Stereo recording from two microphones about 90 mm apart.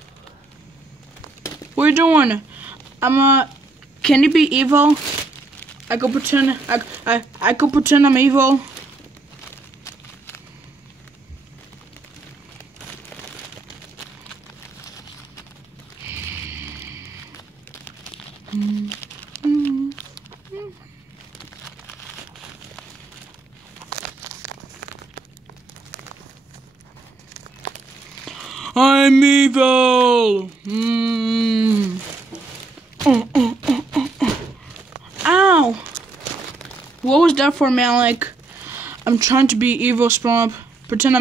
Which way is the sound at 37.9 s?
15° right (ahead or behind).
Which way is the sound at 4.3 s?
5° right (ahead or behind).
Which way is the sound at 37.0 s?
5° left (ahead or behind).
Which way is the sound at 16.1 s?
25° right (ahead or behind).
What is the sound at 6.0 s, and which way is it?
Speech, 20° right (ahead or behind).